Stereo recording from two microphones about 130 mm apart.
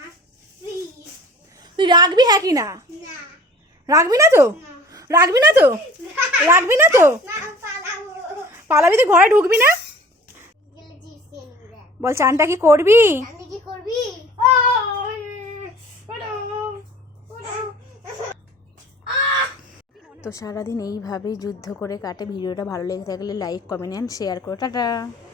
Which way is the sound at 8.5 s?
20° right (ahead or behind).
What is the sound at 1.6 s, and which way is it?
A woman's voice, 35° right (ahead or behind).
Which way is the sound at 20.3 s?
25° left (ahead or behind).